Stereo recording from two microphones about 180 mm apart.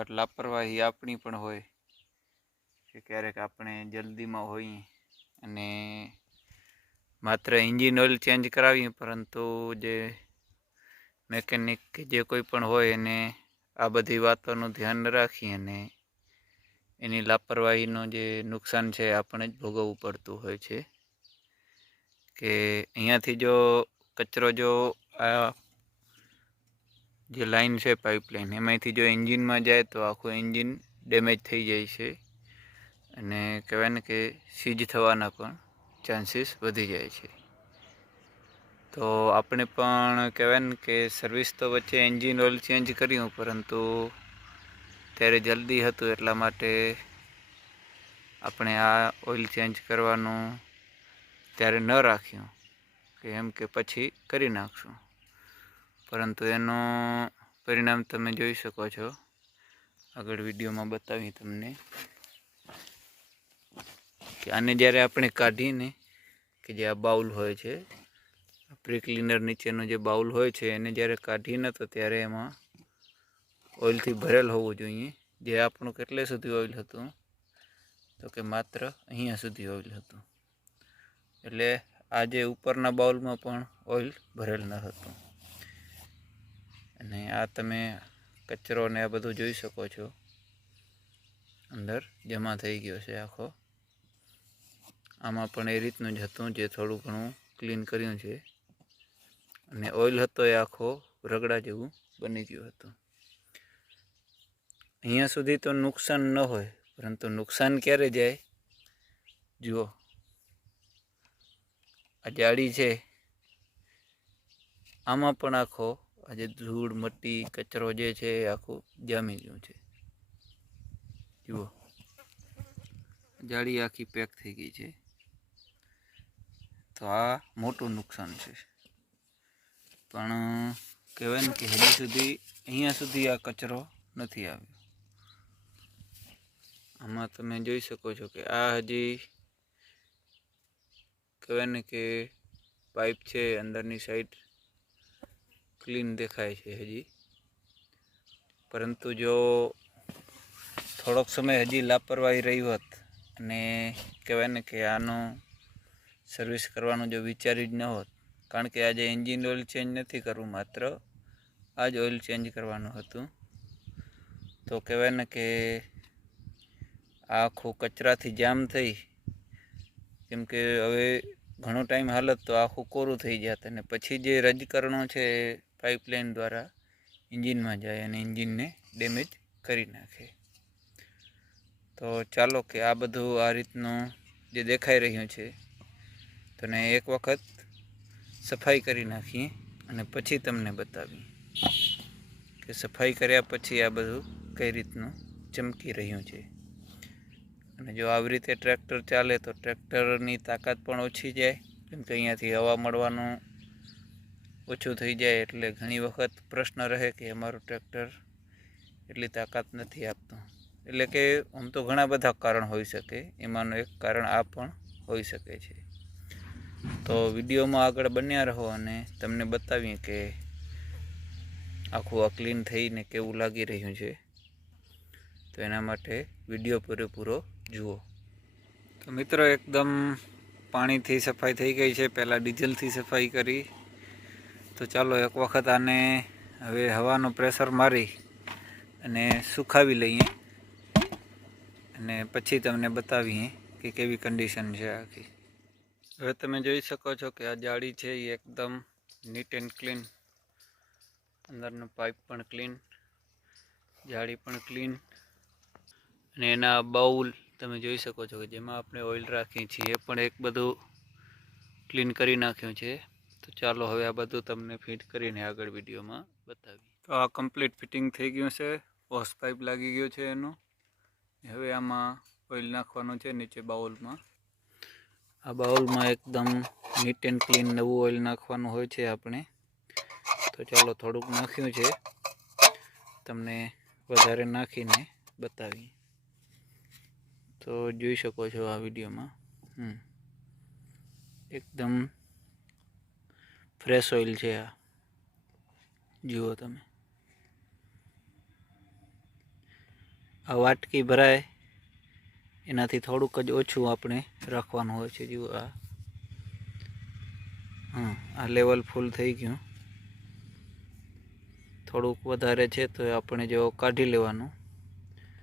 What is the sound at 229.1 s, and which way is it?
Speech, centre (ahead or behind).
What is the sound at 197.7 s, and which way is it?
Speech, 5° right (ahead or behind).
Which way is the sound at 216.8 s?
5° right (ahead or behind).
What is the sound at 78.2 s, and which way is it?
Speech, centre (ahead or behind).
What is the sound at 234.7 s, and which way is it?
Speech, 5° right (ahead or behind).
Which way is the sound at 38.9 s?
10° right (ahead or behind).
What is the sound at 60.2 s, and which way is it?
Speech, 5° right (ahead or behind).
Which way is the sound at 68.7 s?
5° left (ahead or behind).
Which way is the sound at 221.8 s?
5° right (ahead or behind).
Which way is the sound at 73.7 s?
10° right (ahead or behind).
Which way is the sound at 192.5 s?
Centre (ahead or behind).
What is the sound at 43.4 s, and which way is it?
Speech, 5° right (ahead or behind).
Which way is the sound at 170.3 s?
10° right (ahead or behind).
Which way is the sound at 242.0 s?
5° right (ahead or behind).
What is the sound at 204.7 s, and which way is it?
Speech, centre (ahead or behind).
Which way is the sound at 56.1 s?
10° right (ahead or behind).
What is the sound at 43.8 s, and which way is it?
Speech, 15° left (ahead or behind).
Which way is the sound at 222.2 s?
5° right (ahead or behind).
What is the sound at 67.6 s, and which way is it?
Speech, 5° right (ahead or behind).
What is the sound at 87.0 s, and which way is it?
Speech, 5° right (ahead or behind).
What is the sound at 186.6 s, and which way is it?
Speech, 5° right (ahead or behind).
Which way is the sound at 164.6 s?
5° right (ahead or behind).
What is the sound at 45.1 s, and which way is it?
Speech, 15° right (ahead or behind).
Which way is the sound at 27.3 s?
5° right (ahead or behind).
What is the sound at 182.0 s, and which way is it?
Speech, 10° right (ahead or behind).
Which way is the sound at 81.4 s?
5° right (ahead or behind).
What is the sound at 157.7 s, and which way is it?
Speech, centre (ahead or behind).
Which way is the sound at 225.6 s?
10° right (ahead or behind).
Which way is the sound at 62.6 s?
5° right (ahead or behind).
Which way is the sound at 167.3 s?
5° right (ahead or behind).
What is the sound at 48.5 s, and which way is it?
Speech, 15° right (ahead or behind).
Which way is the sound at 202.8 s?
Centre (ahead or behind).